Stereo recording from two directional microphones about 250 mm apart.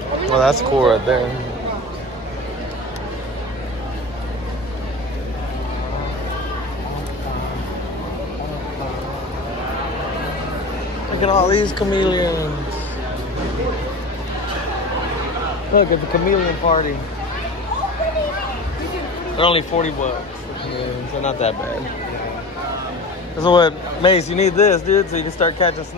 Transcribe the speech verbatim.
Well, that's cool right there. Look at all these chameleons. Look at the chameleon party. They're only forty bucks. Yeah, so not that bad. So what, Mace, you need this, dude, so you can start catching snakes.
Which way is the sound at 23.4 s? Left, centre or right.
Centre.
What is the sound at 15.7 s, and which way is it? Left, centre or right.
Speech, left.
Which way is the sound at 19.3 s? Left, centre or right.
Left.